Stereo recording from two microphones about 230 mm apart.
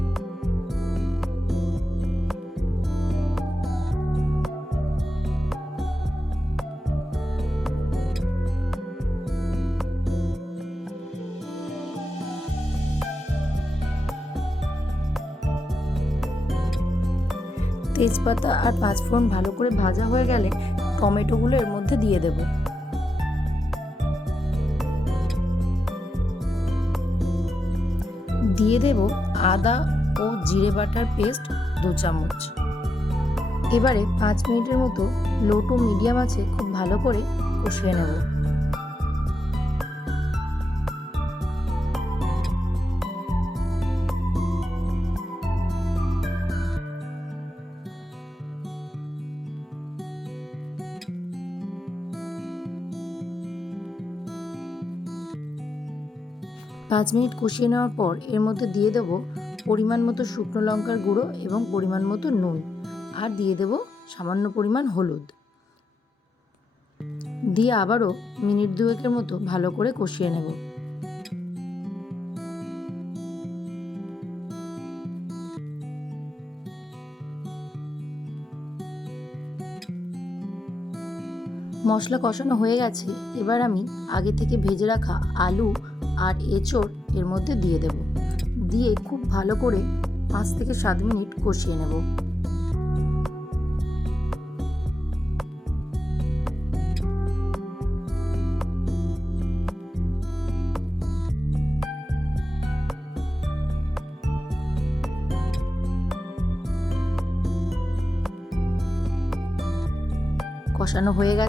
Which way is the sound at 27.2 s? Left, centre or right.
Centre.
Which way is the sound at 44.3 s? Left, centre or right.
Centre.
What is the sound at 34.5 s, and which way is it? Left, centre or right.
Speech, centre.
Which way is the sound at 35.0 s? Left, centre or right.
Centre.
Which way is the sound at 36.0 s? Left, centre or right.
Centre.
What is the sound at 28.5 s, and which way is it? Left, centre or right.
Music, left.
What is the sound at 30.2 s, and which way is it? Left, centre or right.
Music, left.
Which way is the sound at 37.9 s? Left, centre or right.
Centre.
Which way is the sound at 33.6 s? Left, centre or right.
Left.